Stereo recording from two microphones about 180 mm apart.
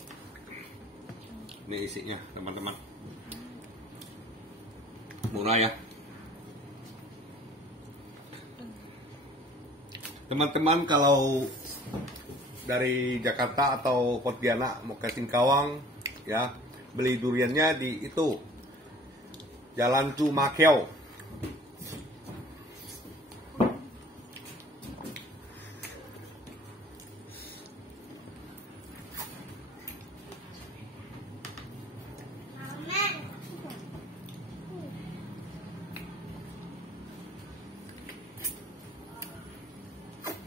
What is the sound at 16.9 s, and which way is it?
Speech, 20° right (ahead or behind).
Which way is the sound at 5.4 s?
35° right (ahead or behind).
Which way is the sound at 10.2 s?
35° right (ahead or behind).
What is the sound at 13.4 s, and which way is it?
Speech, 20° right (ahead or behind).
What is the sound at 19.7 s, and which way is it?
A man's voice, 20° right (ahead or behind).